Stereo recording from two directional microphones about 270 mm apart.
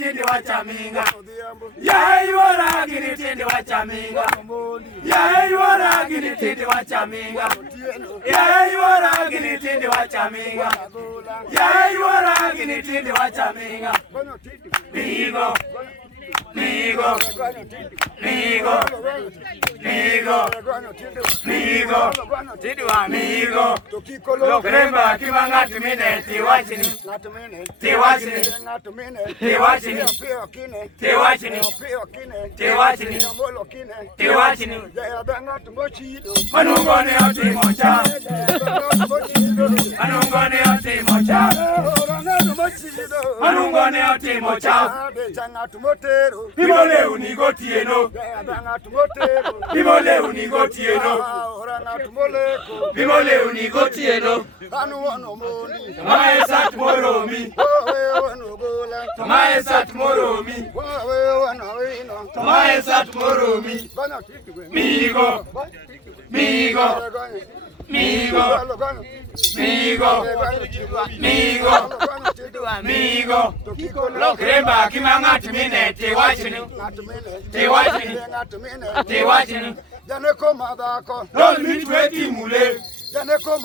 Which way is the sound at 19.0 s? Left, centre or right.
Left.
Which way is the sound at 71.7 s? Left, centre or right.
Centre.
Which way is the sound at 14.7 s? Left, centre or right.
Centre.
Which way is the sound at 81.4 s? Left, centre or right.
Centre.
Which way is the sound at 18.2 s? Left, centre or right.
Centre.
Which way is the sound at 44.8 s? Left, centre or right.
Centre.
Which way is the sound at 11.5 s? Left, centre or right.
Centre.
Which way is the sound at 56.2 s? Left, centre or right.
Centre.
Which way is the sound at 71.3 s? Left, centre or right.
Centre.